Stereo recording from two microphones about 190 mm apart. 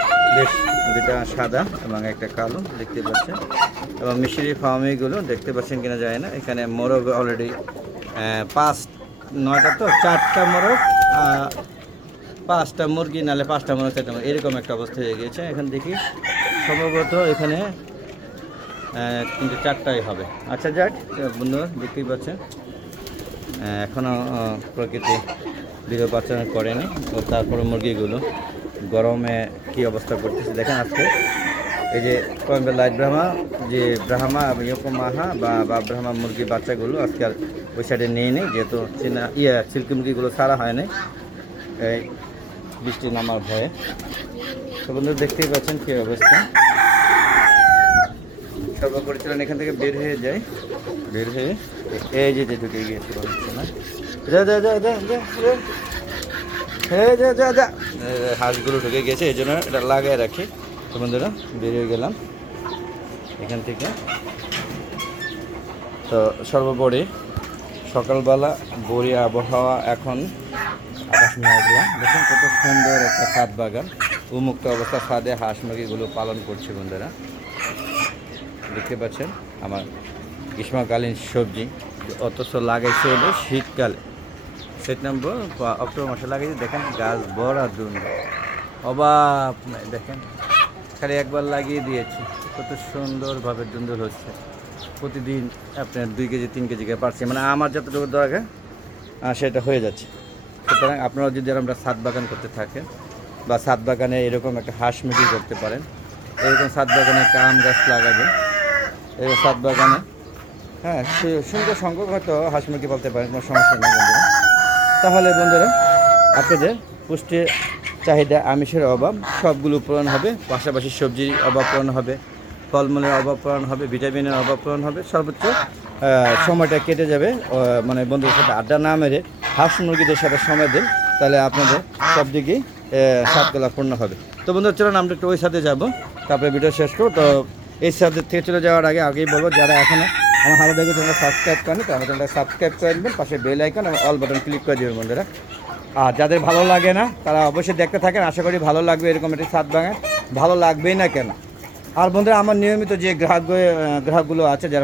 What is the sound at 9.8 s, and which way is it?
Speech, centre (ahead or behind).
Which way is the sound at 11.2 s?
Centre (ahead or behind).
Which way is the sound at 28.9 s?
Centre (ahead or behind).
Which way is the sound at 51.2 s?
25° left (ahead or behind).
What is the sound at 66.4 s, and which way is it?
Speech, 5° left (ahead or behind).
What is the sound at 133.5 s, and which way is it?
Speech, centre (ahead or behind).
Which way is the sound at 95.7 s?
Centre (ahead or behind).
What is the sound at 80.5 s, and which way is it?
Speech, 5° left (ahead or behind).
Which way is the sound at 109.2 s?
25° left (ahead or behind).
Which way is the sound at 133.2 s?
25° right (ahead or behind).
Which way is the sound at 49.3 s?
10° left (ahead or behind).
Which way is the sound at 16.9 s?
5° right (ahead or behind).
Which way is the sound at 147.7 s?
Centre (ahead or behind).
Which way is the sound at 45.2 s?
15° left (ahead or behind).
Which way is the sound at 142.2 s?
10° left (ahead or behind).